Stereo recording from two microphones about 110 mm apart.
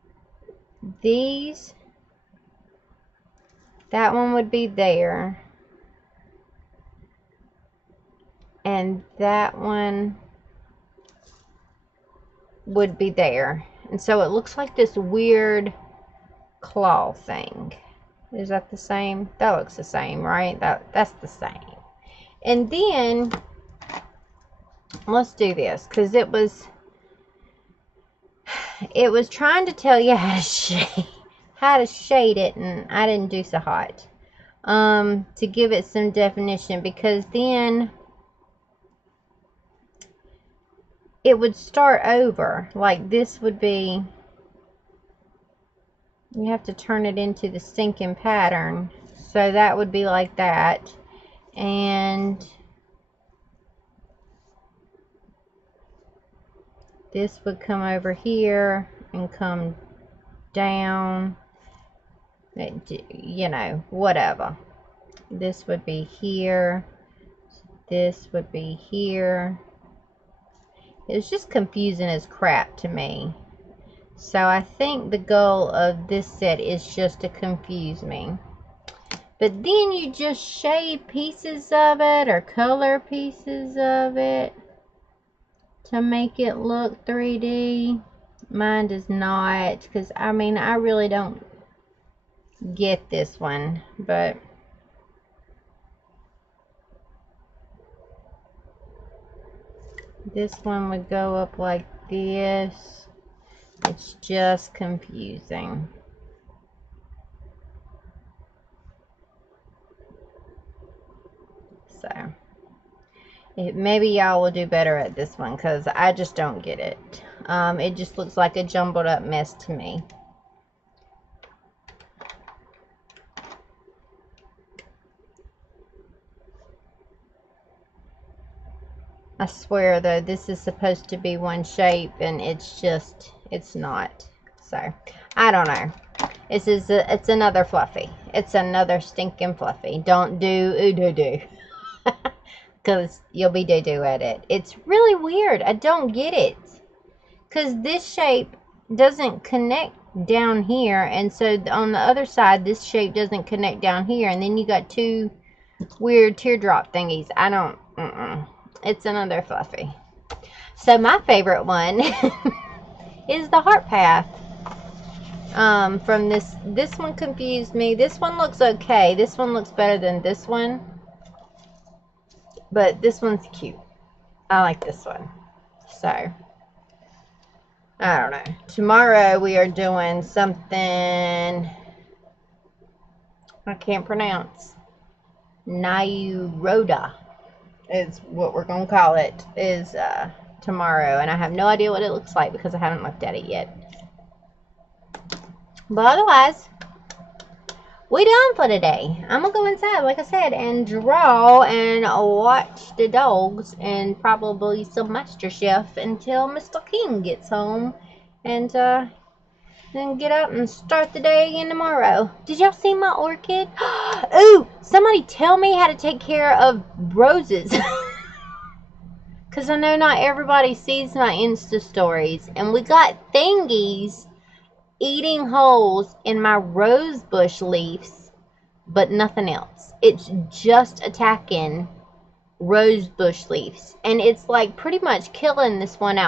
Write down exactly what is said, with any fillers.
these, that one would be there, and that one would be there. And so it looks like this weird claw thing. Is that the same? That looks the same, right? That that's the same. And then let's do this, because it was it was trying to tell you how to shade how to shade it, and I didn't do so hot um to give it some definition, because then it would start over. Like this would be, you have to turn it into the stinking pattern, so that would be like that. And this would come over here and come down, it, you know, whatever. This would be here, this would be here. It's just confusing as crap to me. So I think the goal of this set is just to confuse me. But then you just shade pieces of it or color pieces of it to make it look three D. Mine does not, because I mean, I really don't get this one, but this one would go up like this. It's just confusing. So it, maybe y'all will do better at this one, because I just don't get it. Um, it just looks like a jumbled up mess to me. I swear though, this is supposed to be one shape, and it's just, it's not. So I don't know. This is a, it's another fluffy. It's another stinking fluffy. Don't do ooh doo doo, because you'll be doo doo at it. It's really weird. I don't get it, because this shape doesn't connect down here, and so on the other side this shape doesn't connect down here, and then you got two weird teardrop thingies. I don't. Mm-mm. It's another fluffy. So my favorite one is the Heart Path. Um, from this, this one confused me. This one looks okay. This one looks better than this one. But this one's cute. I like this one. So, I don't know. Tomorrow we are doing something I can't pronounce. Nairoda is what we're going to call it, is uh, tomorrow. And I have no idea what it looks like because I haven't looked at it yet. But otherwise, we done for today. I'm going to go inside, like I said, and draw and watch the dogs and probably some MasterChef until Mister King gets home. And uh, then get up and start the day again tomorrow. Did y'all see my orchid? Ooh, somebody tell me how to take care of roses. Because I know not everybody sees my Insta stories. And we got thingies eating holes in my rose bush leaves, but nothing else. It's just attacking rose bush leaves, and it's like pretty much killing this one out.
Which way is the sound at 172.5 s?
5° right (ahead or behind).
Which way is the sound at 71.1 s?
10° right (ahead or behind).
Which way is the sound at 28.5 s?
5° right (ahead or behind).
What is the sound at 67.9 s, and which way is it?
Speech, 10° right (ahead or behind).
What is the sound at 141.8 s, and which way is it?
A woman's voice, centre (ahead or behind).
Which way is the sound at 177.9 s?
Centre (ahead or behind).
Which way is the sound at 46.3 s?
10° right (ahead or behind).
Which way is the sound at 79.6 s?
10° right (ahead or behind).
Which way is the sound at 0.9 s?
5° right (ahead or behind).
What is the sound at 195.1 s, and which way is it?
Typewriter, 20° left (ahead or behind).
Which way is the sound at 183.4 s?
Centre (ahead or behind).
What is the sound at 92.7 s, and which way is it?
A child's voice, 10° right (ahead or behind).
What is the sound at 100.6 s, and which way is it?
Speech, 10° right (ahead or behind).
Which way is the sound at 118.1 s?
5° right (ahead or behind).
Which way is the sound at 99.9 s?
10° right (ahead or behind).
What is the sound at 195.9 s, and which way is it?
Speech, centre (ahead or behind).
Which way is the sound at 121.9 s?
30° left (ahead or behind).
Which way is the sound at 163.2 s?
5° right (ahead or behind).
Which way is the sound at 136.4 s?
5° right (ahead or behind).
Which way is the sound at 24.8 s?
Centre (ahead or behind).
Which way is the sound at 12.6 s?
5° right (ahead or behind).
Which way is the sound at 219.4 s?
5° right (ahead or behind).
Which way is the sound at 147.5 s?
5° right (ahead or behind).